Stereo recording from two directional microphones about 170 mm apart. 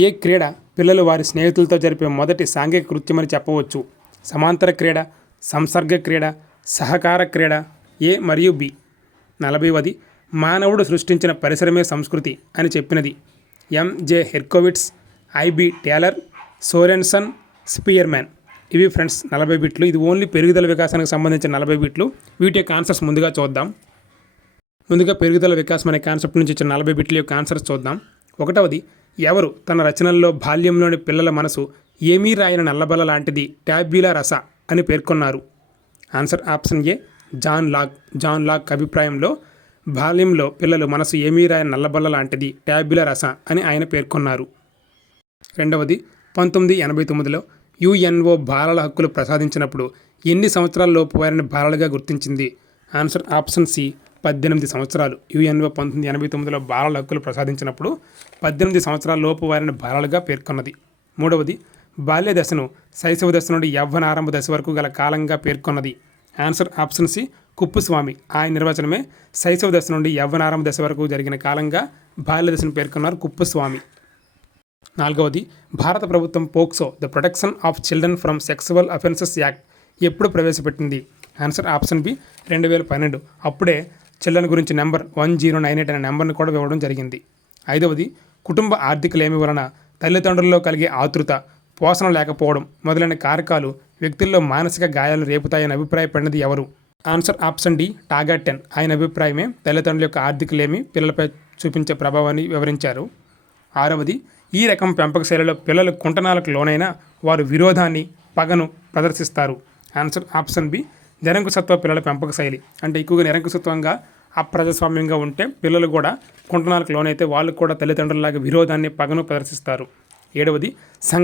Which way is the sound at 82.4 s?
35° left (ahead or behind).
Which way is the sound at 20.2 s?
15° left (ahead or behind).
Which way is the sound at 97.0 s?
30° left (ahead or behind).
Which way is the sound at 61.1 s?
20° left (ahead or behind).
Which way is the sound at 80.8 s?
20° left (ahead or behind).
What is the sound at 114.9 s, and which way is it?
Speech, 15° left (ahead or behind).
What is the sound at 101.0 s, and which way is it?
Speech, 20° left (ahead or behind).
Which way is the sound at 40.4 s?
20° left (ahead or behind).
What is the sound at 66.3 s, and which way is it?
Speech, 35° left (ahead or behind).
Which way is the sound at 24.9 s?
30° left (ahead or behind).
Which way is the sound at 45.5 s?
30° left (ahead or behind).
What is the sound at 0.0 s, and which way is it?
Speech, 25° left (ahead or behind).